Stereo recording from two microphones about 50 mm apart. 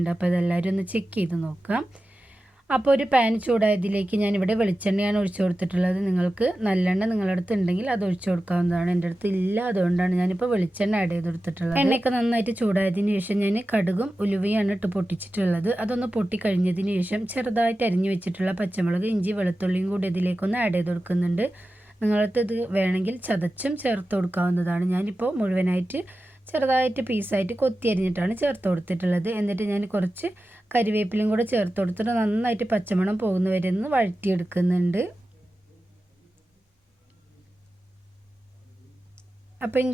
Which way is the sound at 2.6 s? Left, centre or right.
Right.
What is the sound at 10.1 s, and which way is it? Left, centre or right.
Speech, right.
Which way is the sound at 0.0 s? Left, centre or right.
Right.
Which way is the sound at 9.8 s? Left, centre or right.
Centre.